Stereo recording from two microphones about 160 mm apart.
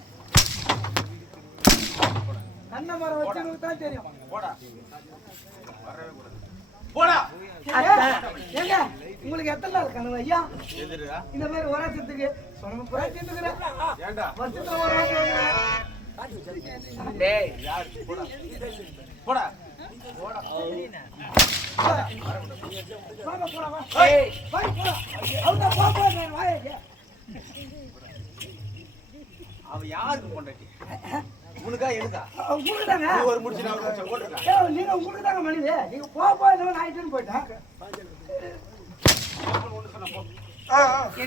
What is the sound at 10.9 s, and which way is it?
Speech, 5° right (ahead or behind).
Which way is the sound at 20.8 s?
60° left (ahead or behind).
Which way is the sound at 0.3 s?
Centre (ahead or behind).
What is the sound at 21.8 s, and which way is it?
Speech, 25° left (ahead or behind).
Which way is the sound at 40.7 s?
20° left (ahead or behind).